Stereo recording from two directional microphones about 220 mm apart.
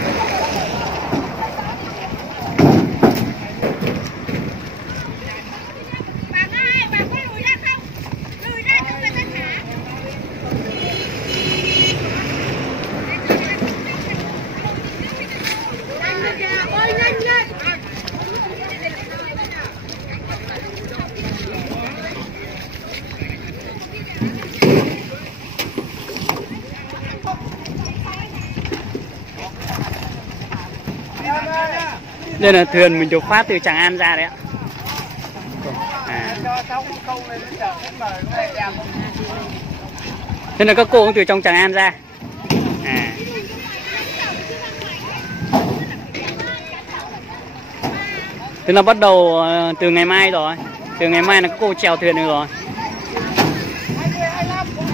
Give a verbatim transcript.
Đây là thuyền mình được phát từ Tràng An ra đấy ạ. À. Thế là các cô cũng từ trong Tràng An ra. À. Thế là bắt đầu từ ngày mai rồi. Từ ngày mai là các cô chèo thuyền được rồi.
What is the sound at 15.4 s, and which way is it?
Vehicle, 50° right (ahead or behind).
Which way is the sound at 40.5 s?
5° right (ahead or behind).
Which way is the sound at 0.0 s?
45° right (ahead or behind).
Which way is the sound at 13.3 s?
45° right (ahead or behind).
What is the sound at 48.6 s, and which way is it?
Speech, 5° right (ahead or behind).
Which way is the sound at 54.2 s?
5° right (ahead or behind).